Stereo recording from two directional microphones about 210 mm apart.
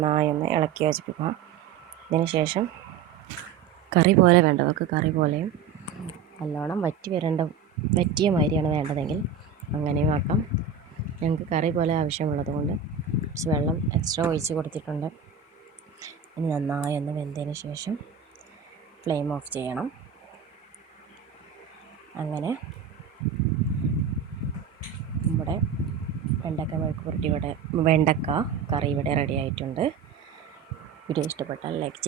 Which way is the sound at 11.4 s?
35° right (ahead or behind).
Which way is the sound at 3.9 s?
50° right (ahead or behind).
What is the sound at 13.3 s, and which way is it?
Speech, 15° right (ahead or behind).